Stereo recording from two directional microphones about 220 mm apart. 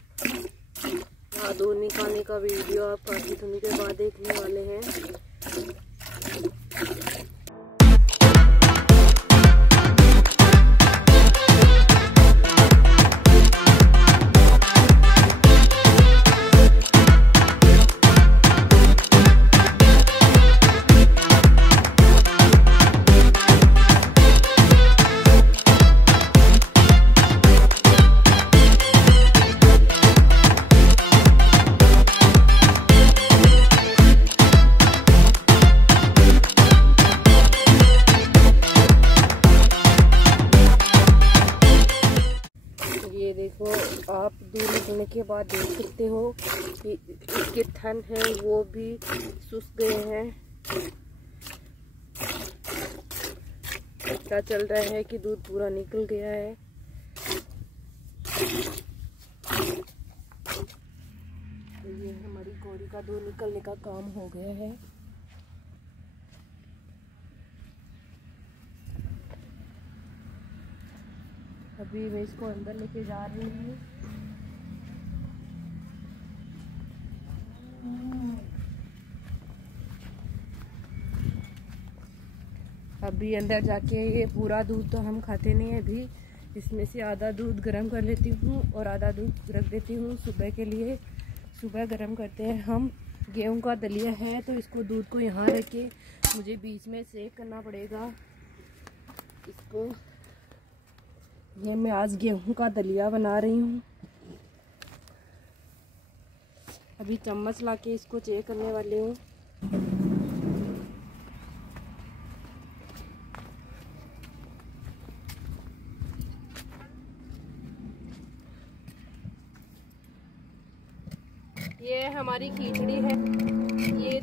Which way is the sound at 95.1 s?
55° right (ahead or behind).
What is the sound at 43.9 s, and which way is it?
Speech, 20° right (ahead or behind).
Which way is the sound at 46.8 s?
Centre (ahead or behind).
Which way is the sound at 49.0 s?
10° left (ahead or behind).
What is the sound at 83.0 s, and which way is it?
Speech, 5° right (ahead or behind).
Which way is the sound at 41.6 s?
Centre (ahead or behind).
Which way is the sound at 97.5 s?
Centre (ahead or behind).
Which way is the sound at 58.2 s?
5° left (ahead or behind).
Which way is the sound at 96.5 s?
50° right (ahead or behind).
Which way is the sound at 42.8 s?
10° right (ahead or behind).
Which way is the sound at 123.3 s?
5° left (ahead or behind).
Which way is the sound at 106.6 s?
20° right (ahead or behind).